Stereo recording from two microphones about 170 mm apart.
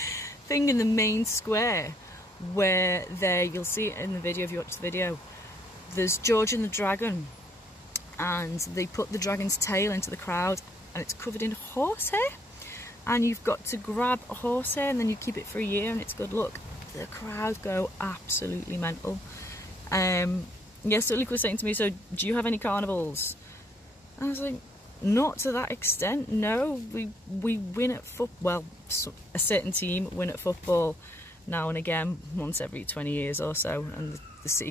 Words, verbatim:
thing in the main square where there, you'll see it in the video if you watch the video, there's George and the Dragon, and they put the dragon's tail into the crowd and it's covered in horsehair, and you've got to grab a horsehair and then you keep it for a year and it's good luck. The crowd go absolutely mental. Um, yes, so Luke was saying to me, so do you have any carnivals? And I was like, not to that extent, no. We we win at football, well, a certain team win at football now and again, once every twenty years or so, and the, the city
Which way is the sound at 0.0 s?
20° left (ahead or behind).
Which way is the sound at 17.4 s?
15° left (ahead or behind).